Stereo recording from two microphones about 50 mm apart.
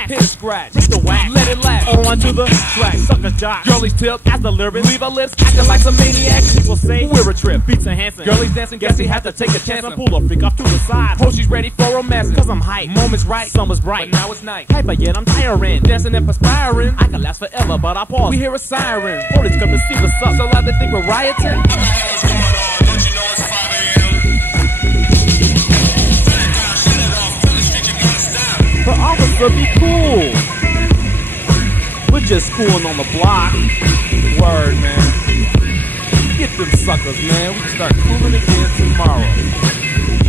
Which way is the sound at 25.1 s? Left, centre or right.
Left.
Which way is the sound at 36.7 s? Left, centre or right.
Left.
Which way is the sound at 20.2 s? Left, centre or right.
Left.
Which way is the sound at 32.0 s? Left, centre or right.
Left.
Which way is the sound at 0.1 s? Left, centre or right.
Left.